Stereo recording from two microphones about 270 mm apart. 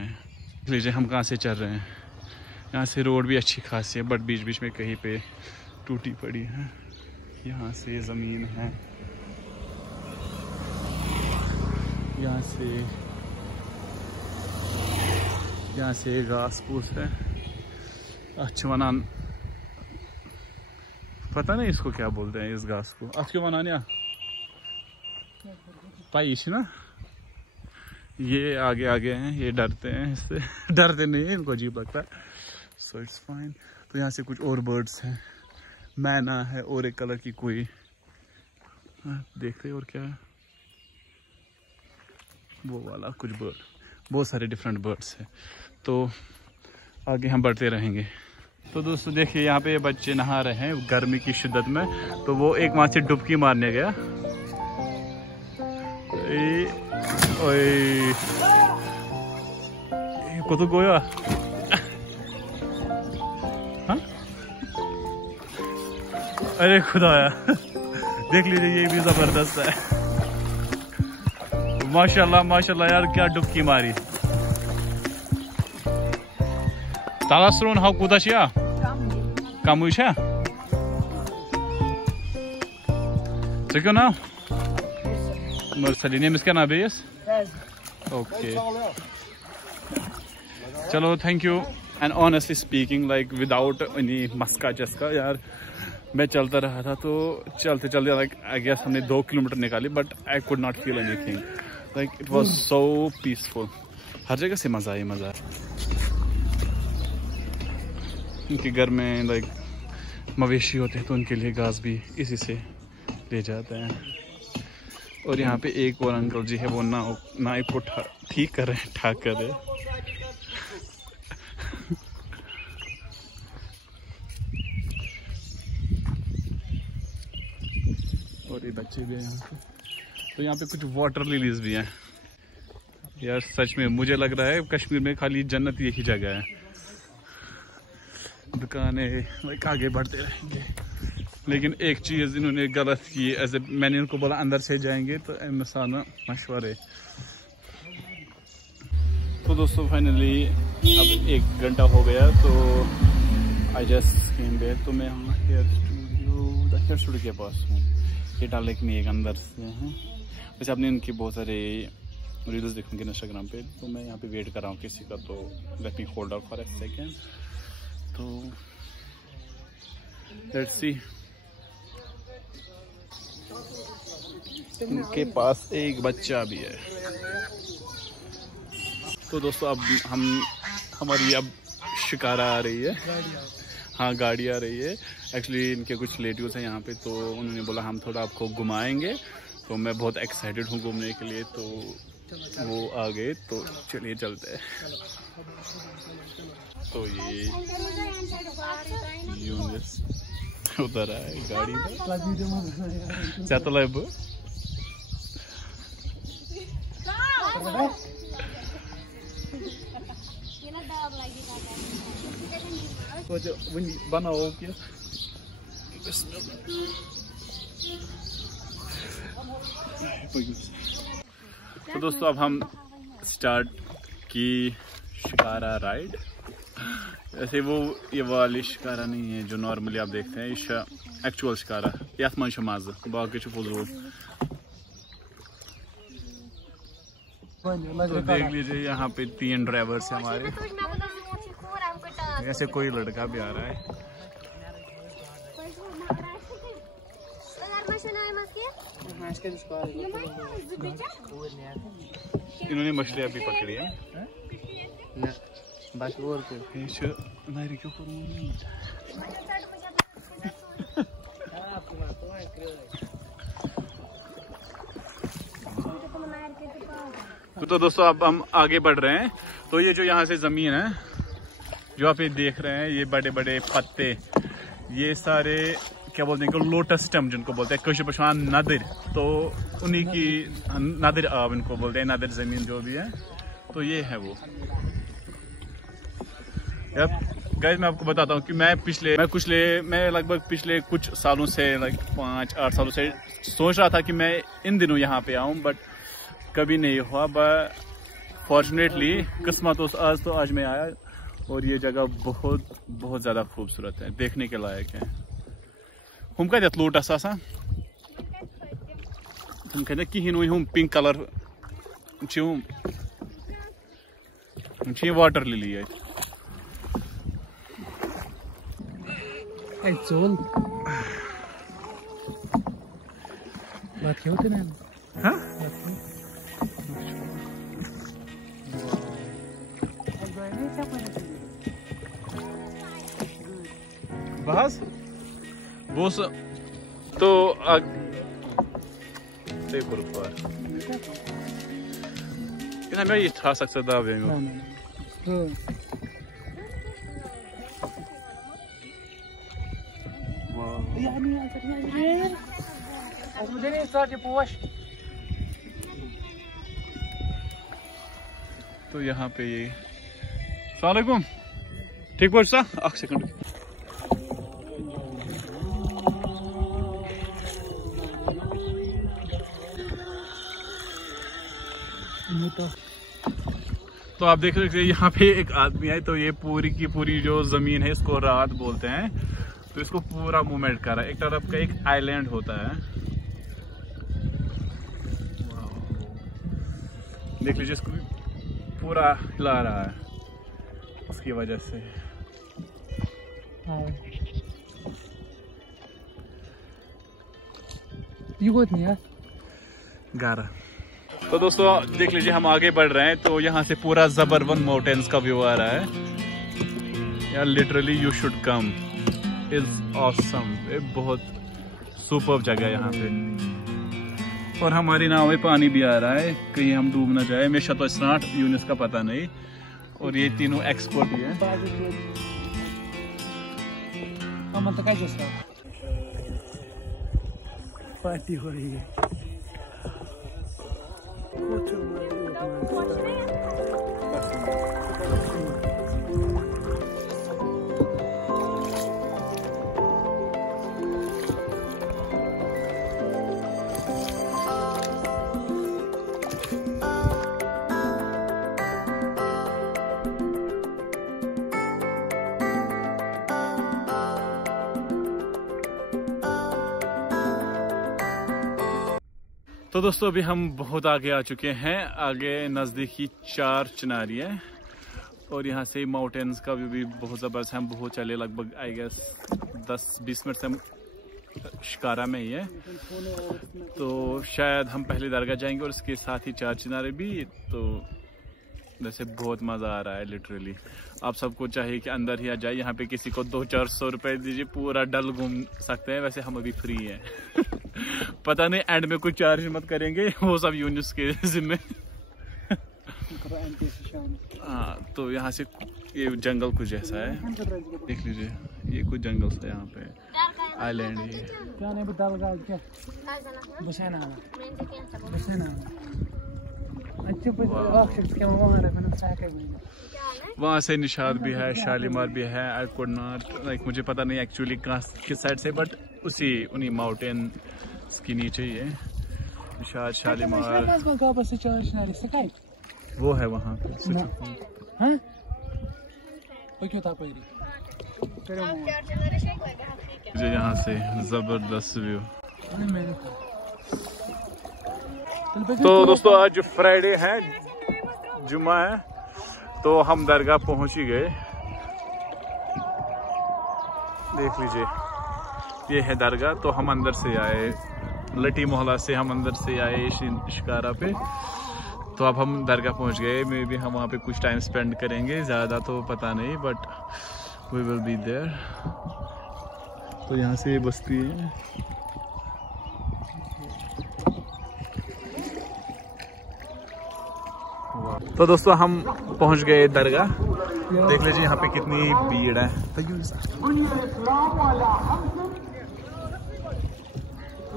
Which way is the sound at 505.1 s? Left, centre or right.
Right.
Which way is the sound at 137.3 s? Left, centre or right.
Centre.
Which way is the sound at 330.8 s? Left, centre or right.
Centre.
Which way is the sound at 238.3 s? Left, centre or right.
Centre.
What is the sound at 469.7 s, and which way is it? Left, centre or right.
Speech, centre.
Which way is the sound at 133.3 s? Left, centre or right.
Centre.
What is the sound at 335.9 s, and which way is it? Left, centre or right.
Speech, centre.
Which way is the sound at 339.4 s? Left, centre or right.
Centre.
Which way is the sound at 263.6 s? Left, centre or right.
Centre.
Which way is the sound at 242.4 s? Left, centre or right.
Centre.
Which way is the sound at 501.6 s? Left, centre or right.
Centre.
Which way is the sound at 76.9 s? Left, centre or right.
Centre.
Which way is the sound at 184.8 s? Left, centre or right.
Centre.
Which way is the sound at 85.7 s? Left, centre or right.
Centre.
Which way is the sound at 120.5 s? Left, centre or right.
Centre.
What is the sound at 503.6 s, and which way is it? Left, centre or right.
Speech, right.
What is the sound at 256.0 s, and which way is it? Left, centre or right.
A man's voice, centre.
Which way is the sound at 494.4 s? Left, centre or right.
Centre.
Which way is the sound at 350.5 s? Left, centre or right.
Centre.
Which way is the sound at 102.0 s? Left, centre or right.
Centre.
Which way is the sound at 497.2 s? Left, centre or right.
Right.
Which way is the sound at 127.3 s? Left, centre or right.
Centre.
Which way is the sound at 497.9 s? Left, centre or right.
Centre.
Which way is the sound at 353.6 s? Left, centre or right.
Centre.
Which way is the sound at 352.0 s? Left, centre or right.
Right.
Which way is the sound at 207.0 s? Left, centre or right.
Centre.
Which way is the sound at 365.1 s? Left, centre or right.
Right.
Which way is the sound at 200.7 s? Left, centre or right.
Centre.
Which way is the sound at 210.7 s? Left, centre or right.
Centre.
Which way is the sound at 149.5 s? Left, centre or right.
Centre.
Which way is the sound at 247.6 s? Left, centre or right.
Centre.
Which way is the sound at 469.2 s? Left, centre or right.
Centre.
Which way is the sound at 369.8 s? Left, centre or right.
Centre.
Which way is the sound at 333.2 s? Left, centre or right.
Centre.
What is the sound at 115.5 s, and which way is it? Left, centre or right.
Speech, centre.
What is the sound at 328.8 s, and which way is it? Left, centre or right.
Music, centre.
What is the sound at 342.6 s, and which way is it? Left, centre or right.
Speech, centre.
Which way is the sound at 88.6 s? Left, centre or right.
Centre.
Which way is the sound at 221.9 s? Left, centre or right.
Centre.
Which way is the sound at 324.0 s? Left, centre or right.
Right.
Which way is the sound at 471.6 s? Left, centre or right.
Centre.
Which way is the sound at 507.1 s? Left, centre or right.
Right.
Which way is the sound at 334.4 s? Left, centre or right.
Centre.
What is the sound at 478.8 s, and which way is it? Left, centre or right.
Speech, centre.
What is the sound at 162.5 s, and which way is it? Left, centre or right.
Speech, centre.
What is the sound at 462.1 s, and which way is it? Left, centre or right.
Speech, centre.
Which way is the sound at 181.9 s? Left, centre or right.
Centre.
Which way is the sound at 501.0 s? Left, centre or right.
Centre.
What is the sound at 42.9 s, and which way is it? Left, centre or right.
Speech, centre.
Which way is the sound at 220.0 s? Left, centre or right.
Left.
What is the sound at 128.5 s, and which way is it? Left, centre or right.
Cricket, centre.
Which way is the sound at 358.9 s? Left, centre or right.
Centre.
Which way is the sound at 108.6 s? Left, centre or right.
Centre.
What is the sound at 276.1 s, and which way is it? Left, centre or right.
A man's voice, centre.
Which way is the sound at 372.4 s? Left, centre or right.
Right.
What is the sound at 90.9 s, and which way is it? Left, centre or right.
A man's voice, centre.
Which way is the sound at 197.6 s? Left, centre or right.
Centre.